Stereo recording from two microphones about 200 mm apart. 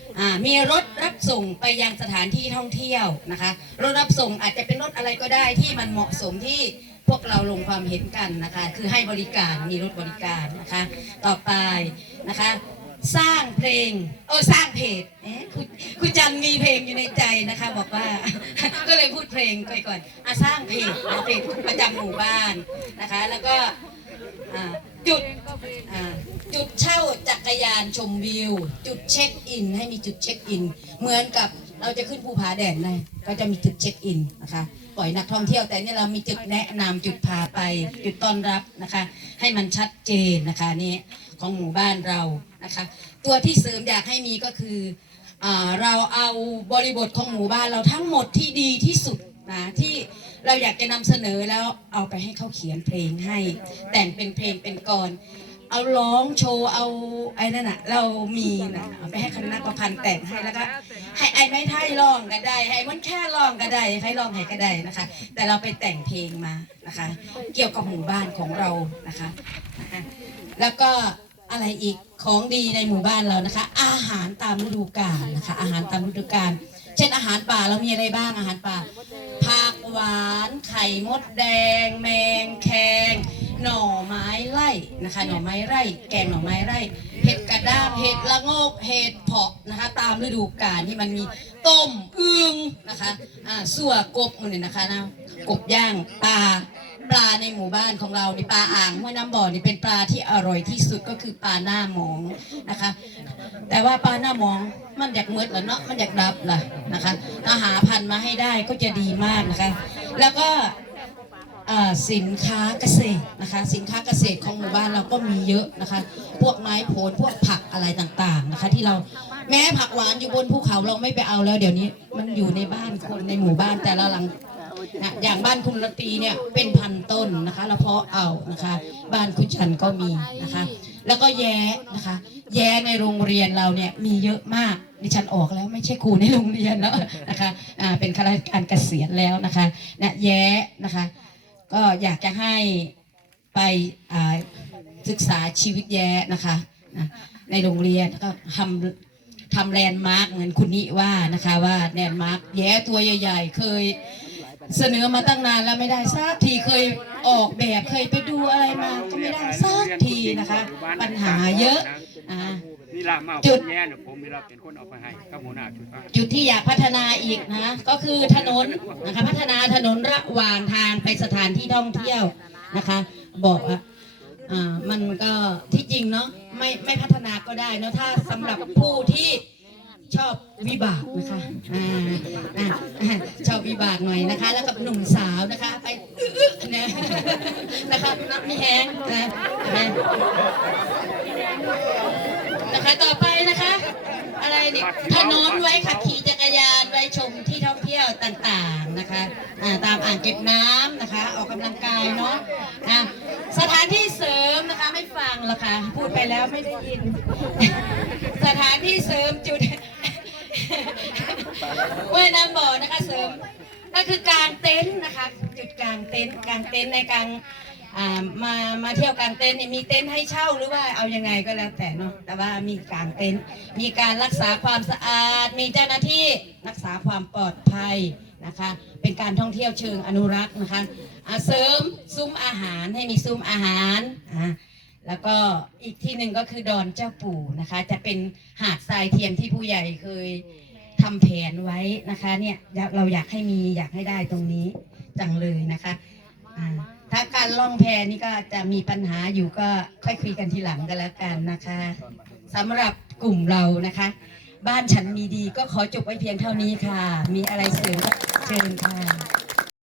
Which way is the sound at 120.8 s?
35° left (ahead or behind).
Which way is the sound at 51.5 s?
30° left (ahead or behind).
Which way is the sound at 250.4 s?
35° left (ahead or behind).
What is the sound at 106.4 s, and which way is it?
Speech, 60° left (ahead or behind).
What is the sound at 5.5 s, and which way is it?
Speech, 65° left (ahead or behind).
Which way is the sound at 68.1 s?
60° left (ahead or behind).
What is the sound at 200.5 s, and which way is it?
A man's voice, 65° left (ahead or behind).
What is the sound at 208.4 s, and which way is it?
Speech, 65° left (ahead or behind).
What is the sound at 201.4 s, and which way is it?
A man's voice, 35° left (ahead or behind).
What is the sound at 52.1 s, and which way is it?
A woman's voice, 60° left (ahead or behind).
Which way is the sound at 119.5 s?
65° left (ahead or behind).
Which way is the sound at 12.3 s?
60° left (ahead or behind).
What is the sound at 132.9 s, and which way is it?
A man's voice, 70° left (ahead or behind).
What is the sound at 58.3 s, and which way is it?
A woman's voice, 60° left (ahead or behind).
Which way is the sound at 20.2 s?
35° left (ahead or behind).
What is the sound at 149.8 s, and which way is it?
Speech, 65° left (ahead or behind).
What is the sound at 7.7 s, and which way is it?
Speech, 60° left (ahead or behind).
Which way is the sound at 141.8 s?
65° left (ahead or behind).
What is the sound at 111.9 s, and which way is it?
Speech, 65° left (ahead or behind).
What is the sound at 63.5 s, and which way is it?
A woman's voice, 60° left (ahead or behind).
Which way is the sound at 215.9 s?
35° left (ahead or behind).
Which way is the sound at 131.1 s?
70° left (ahead or behind).